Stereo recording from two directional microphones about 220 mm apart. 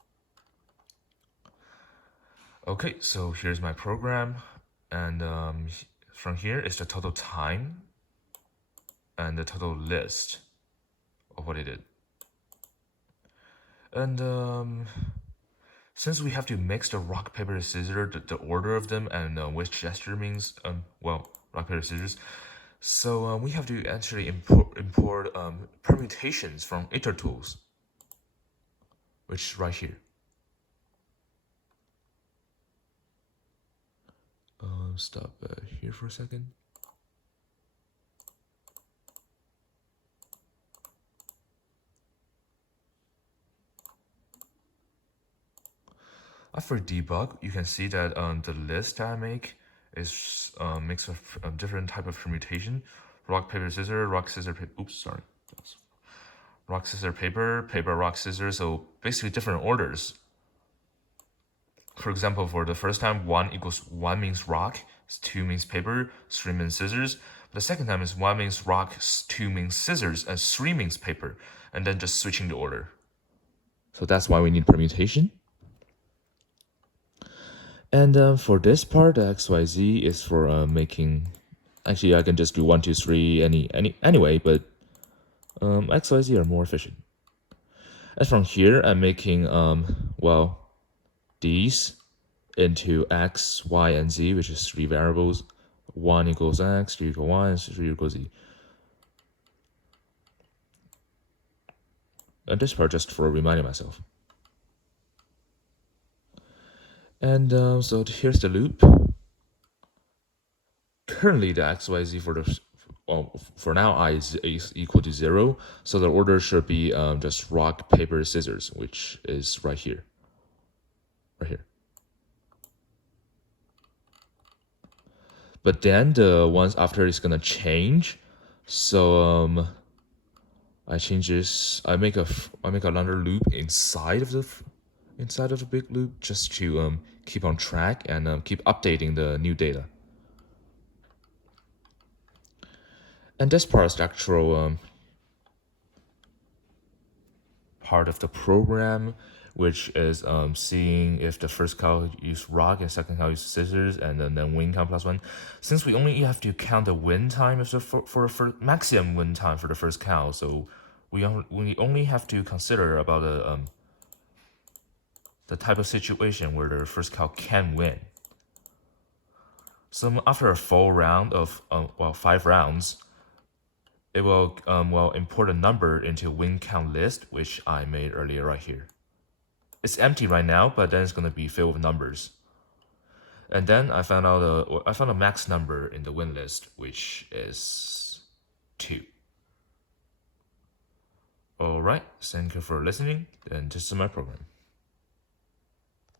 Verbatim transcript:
Okay, so here's my program, and um, from here is the total time and the total list of what it did. And um, since we have to mix the rock, paper, scissors, the, the order of them, and uh, which gesture means, um, well, rock, paper, scissors, so uh, we have to actually import, import um, permutations from itertools, which is right here. Um, stop uh, here for a second. After debug, you can see that um, the list that I make is a uh, mix of uh, different type of permutation: rock, paper, scissors, rock, scissors, paper. Oops, sorry. Rock, scissors, paper, paper, rock, scissors. So basically different orders. For example, for the first time, one equals one means rock, two means paper, three means scissors. But the second time is one means rock, two means scissors, and three means paper, and then just switching the order. So that's why we need permutation. And um, for this part, the X Y Z is for uh, making. Actually, I can just do one, two, three, any, any, anyway. But um, X Y Z are more efficient. And from here, I'm making um, well. these into X, Y, and Z, which is three variables. one equals X, three equals Y, and three equals Z. And this part just for reminding myself. And uh, so here's the loop. Currently, the X Y Z for the well, for now I is, is equal to zero, so the order should be um, just rock, paper, scissors, which is right here. Right here. But then the ones after is gonna change, so um, I change this. I make a I make another loop inside of the inside of the big loop just to um keep on track and um, keep updating the new data. And this part is the actual um, part of the program, which is um, seeing if the first cow use rock and second cow use scissors, and then, then win count plus one. Since we only have to count the win time of the for, for, for maximum win time for the first cow, so we only, we only have to consider about the um, the type of situation where the first cow can win. So after a full round of um, well five rounds, it will um, well import a number into win count list, which I made earlier right here. It's empty right now, but then it's gonna be filled with numbers. And then I found out a I found a max number in the win list, which is two. All right, thank you for listening, and this is my program.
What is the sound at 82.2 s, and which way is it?
Speech, 30° left (ahead or behind).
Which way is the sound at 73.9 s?
10° left (ahead or behind).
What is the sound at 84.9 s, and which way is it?
Computer keyboard, 25° right (ahead or behind).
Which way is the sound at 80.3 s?
30° right (ahead or behind).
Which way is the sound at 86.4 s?
35° right (ahead or behind).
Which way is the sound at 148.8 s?
20° left (ahead or behind).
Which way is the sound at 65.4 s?
5° left (ahead or behind).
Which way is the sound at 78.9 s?
35° right (ahead or behind).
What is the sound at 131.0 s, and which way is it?
Speech, 25° left (ahead or behind).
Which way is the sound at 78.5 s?
55° right (ahead or behind).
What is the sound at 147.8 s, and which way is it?
Speech, 40° left (ahead or behind).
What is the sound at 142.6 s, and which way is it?
Speech, 20° left (ahead or behind).